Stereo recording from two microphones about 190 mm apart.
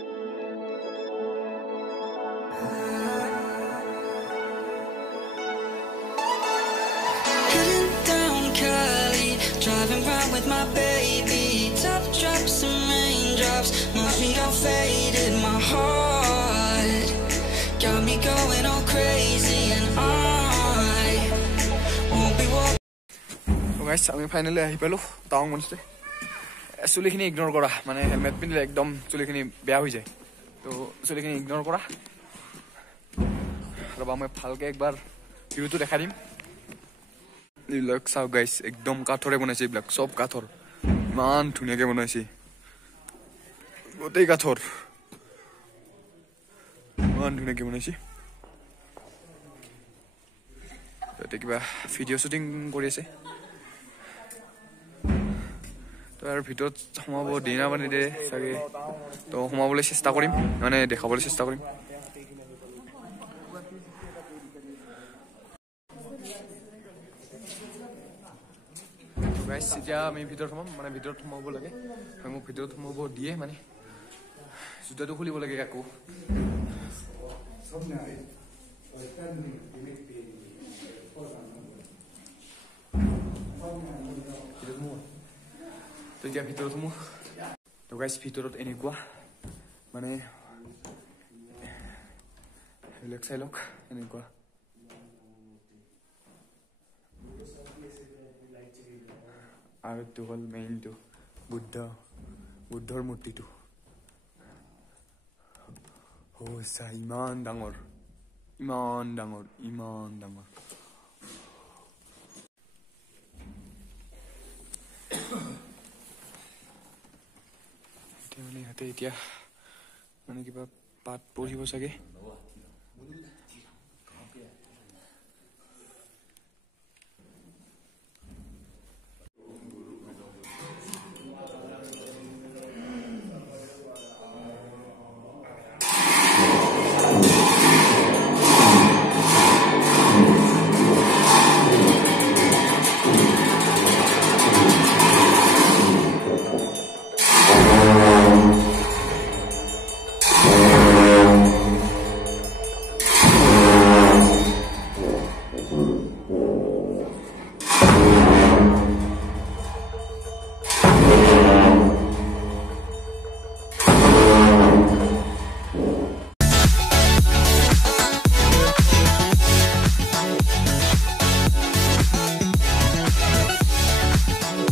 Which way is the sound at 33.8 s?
5° right (ahead or behind).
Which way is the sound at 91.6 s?
10° left (ahead or behind).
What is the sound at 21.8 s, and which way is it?
Music, centre (ahead or behind).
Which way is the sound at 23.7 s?
5° right (ahead or behind).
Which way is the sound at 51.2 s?
5° left (ahead or behind).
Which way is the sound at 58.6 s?
5° right (ahead or behind).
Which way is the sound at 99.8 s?
10° left (ahead or behind).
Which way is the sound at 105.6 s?
10° left (ahead or behind).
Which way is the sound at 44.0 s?
Centre (ahead or behind).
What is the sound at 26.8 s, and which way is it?
Speech, 10° right (ahead or behind).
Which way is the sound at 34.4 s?
5° right (ahead or behind).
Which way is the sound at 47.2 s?
5° right (ahead or behind).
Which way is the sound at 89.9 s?
15° left (ahead or behind).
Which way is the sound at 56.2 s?
5° left (ahead or behind).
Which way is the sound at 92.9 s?
10° left (ahead or behind).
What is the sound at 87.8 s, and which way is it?
A man's voice, centre (ahead or behind).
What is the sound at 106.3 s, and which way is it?
A man's voice, 15° left (ahead or behind).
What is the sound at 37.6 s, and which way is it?
Speech, centre (ahead or behind).